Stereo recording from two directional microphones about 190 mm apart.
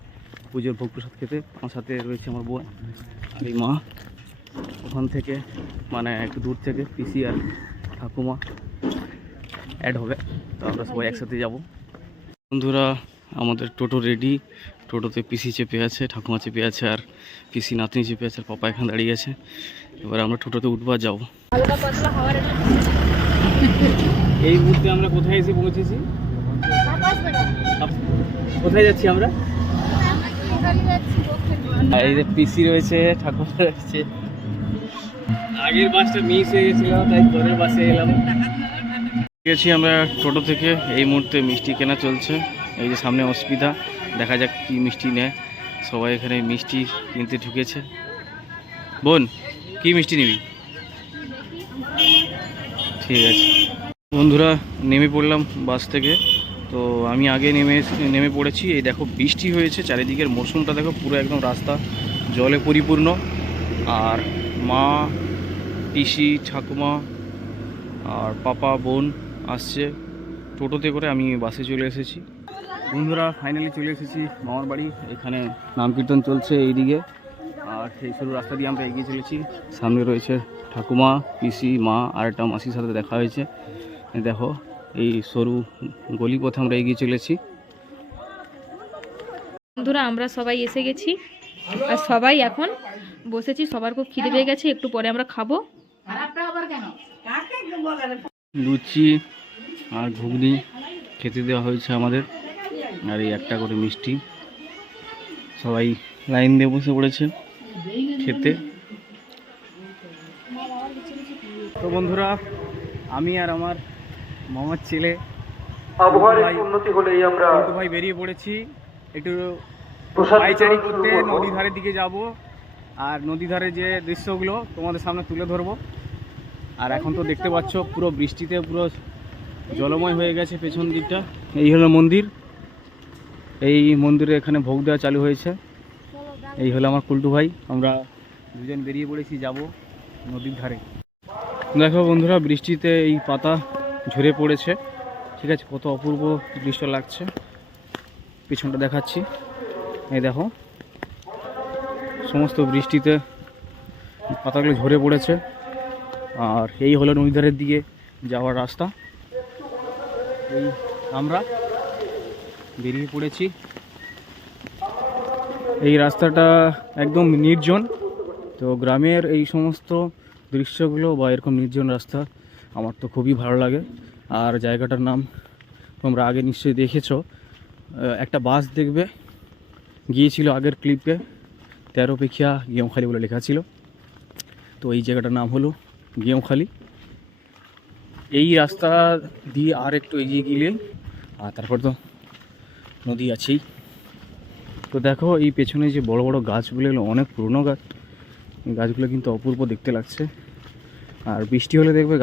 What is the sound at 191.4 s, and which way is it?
Speech, 20° left (ahead or behind).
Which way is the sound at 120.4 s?
10° right (ahead or behind).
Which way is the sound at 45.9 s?
Centre (ahead or behind).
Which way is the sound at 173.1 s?
20° left (ahead or behind).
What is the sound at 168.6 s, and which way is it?
Speech, 25° left (ahead or behind).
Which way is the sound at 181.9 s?
25° left (ahead or behind).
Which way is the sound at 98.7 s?
5° left (ahead or behind).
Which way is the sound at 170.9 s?
25° left (ahead or behind).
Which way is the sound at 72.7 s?
15° right (ahead or behind).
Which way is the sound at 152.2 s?
5° left (ahead or behind).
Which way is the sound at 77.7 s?
10° right (ahead or behind).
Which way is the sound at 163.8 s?
10° right (ahead or behind).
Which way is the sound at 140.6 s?
15° right (ahead or behind).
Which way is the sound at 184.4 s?
35° left (ahead or behind).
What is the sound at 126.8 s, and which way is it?
Speech, 15° right (ahead or behind).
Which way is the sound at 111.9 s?
15° right (ahead or behind).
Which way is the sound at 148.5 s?
15° left (ahead or behind).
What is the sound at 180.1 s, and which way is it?
Speech, 30° left (ahead or behind).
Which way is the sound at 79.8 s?
5° left (ahead or behind).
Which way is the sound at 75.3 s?
45° right (ahead or behind).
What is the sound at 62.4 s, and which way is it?
Speech, 5° left (ahead or behind).